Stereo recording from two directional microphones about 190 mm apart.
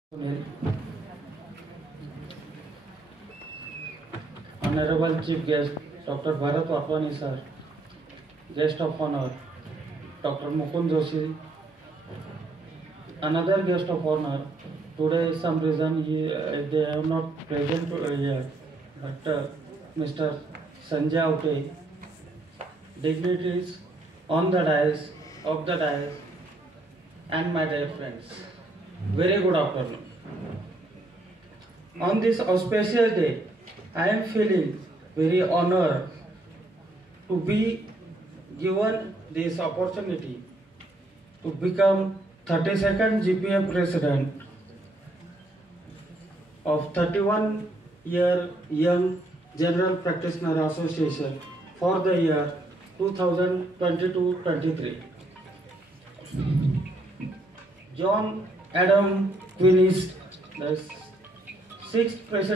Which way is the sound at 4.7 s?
25° right (ahead or behind).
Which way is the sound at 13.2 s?
25° right (ahead or behind).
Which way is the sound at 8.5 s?
25° right (ahead or behind).